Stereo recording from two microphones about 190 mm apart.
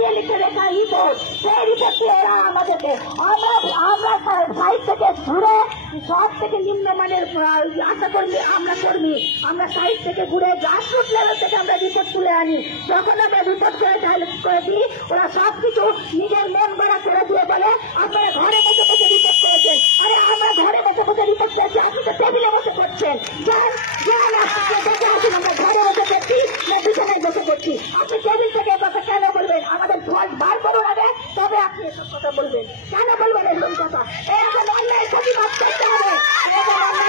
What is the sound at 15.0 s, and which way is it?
Speech, 45° left (ahead or behind).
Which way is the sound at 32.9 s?
50° left (ahead or behind).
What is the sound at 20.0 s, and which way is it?
Buzzer, 45° left (ahead or behind).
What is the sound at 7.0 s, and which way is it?
Speech, 45° left (ahead or behind).